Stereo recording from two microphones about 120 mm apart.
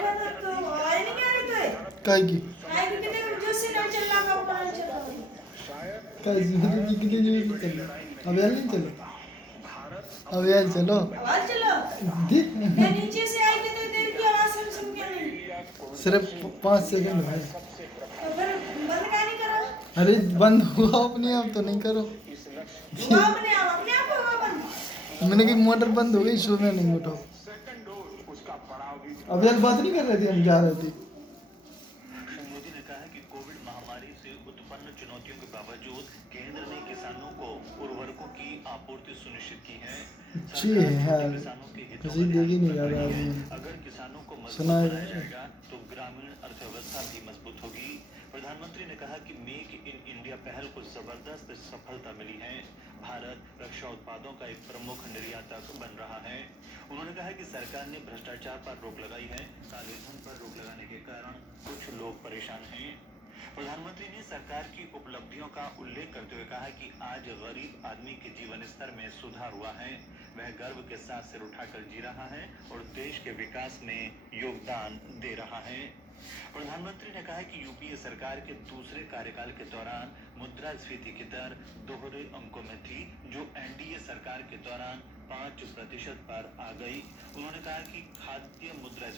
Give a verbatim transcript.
काय की काय चलो अब यार नहीं चलो अब यार चलो आवाज चलो मैं नीचे से आई कितनी देर की आवाज सुन सुन के नहीं सिर्फ पाँच सेकंड भाई तो फिर बंद क्या नहीं करो अरे बंद हुआ अपने आप तो नहीं करो हुआ अपने आप अपने आप हुआ बंद मैंने की मोटर बंद हो गई शो में नहीं उठो अब यार बात नहीं कर रहे थे हम जा रहे थे चुनौतियों के बावजूद केंद्र ने किसानों को उर्वरकों की आपूर्ति सुनिश्चित की है। किसानों के हितों में नहीं आ रहा है। अगर किसानों को मजबूत बनाया जाएगा तो ग्रामीण अर्थव्यवस्था भी मजबूत होगी। प्रधानमंत्री ने कहा कि मेक इन इंडिया पहल को जबरदस्त सफलता मिली है। भारत रक्षा उत्पादों का एक प्रमुख निर्यातक बन रहा है। उन्होंने कहा कि सरकार ने भ्रष्टाचार पर रोक लगाई है। काले धन पर रोक लगाने के कारण कुछ लोग परेशान हैं। प्रधानमंत्री ने सरकार की उपलब्धियों का उल्लेख करते हुए कहा कि आज गरीब आदमी के जीवन स्तर में सुधार हुआ है। वह गर्व के साथ सिर उठाकर जी रहा है और देश के विकास में योगदान दे रहा है। प्रधानमंत्री ने कहा कि यूपीए सरकार के दूसरे कार्यकाल के दौरान मुद्रास्फीति की दर दोहरे अंकों में थी, जो एनडीए सरकार के दौरान पाँच प्रतिशत पर आ गई। उन्होंने कहा कि खाद्य मुद्रास्फीति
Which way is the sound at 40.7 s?
40° left (ahead or behind).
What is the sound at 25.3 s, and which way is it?
A man's voice, 35° left (ahead or behind).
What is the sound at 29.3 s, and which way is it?
A man's voice, 70° left (ahead or behind).